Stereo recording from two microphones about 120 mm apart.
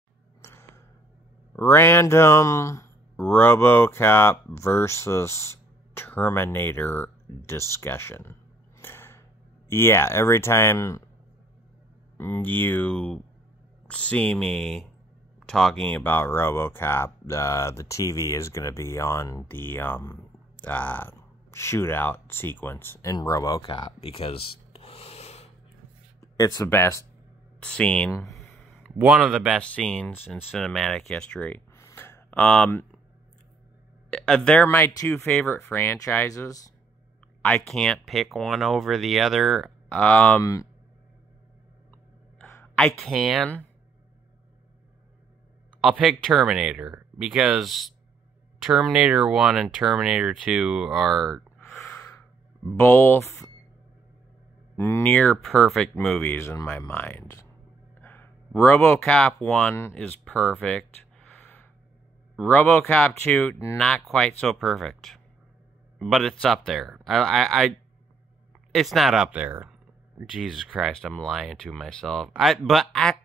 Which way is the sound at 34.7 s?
25° left (ahead or behind).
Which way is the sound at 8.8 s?
20° left (ahead or behind).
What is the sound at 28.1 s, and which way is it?
Speech, 25° left (ahead or behind).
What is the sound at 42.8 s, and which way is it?
Speech, 5° left (ahead or behind).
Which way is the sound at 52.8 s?
20° left (ahead or behind).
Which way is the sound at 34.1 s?
5° left (ahead or behind).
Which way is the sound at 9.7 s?
20° left (ahead or behind).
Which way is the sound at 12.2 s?
15° left (ahead or behind).